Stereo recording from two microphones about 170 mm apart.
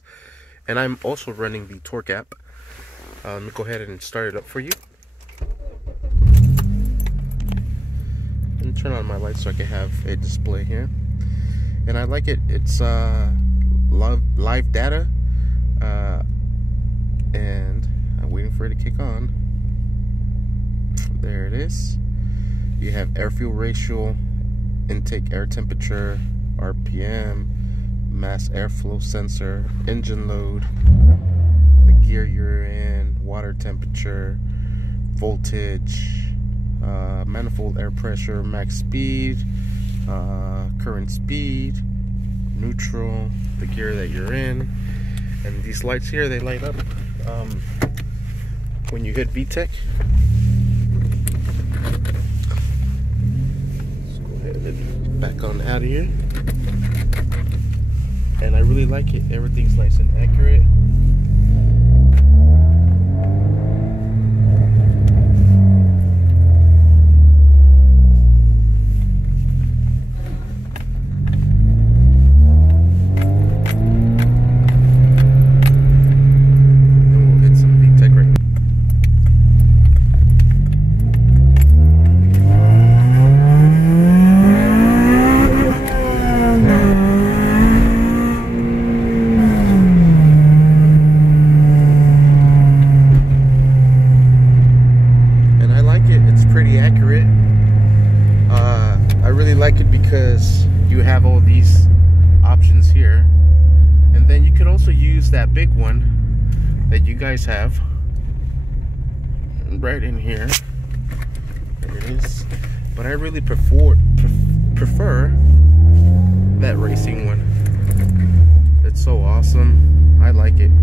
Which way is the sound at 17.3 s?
20° right (ahead or behind).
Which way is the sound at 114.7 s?
10° right (ahead or behind).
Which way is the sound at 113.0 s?
10° right (ahead or behind).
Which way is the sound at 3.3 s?
Centre (ahead or behind).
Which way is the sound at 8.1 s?
20° right (ahead or behind).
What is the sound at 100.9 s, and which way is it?
Speech, 15° right (ahead or behind).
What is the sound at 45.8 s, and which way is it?
Speech, 10° left (ahead or behind).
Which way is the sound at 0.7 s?
10° left (ahead or behind).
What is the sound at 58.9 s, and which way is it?
Speech, 40° right (ahead or behind).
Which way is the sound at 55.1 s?
30° right (ahead or behind).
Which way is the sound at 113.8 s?
30° right (ahead or behind).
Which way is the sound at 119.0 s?
15° right (ahead or behind).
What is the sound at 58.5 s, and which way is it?
Speech, 50° right (ahead or behind).